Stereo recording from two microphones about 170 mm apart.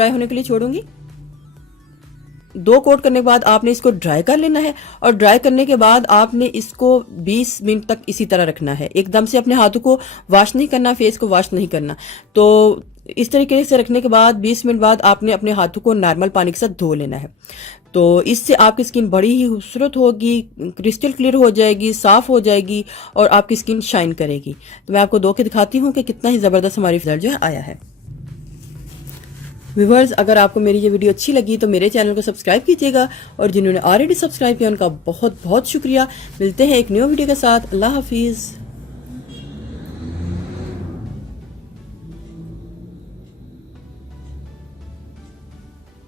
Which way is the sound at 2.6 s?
45° left (ahead or behind).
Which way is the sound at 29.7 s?
45° left (ahead or behind).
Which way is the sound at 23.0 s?
40° left (ahead or behind).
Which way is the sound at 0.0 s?
40° left (ahead or behind).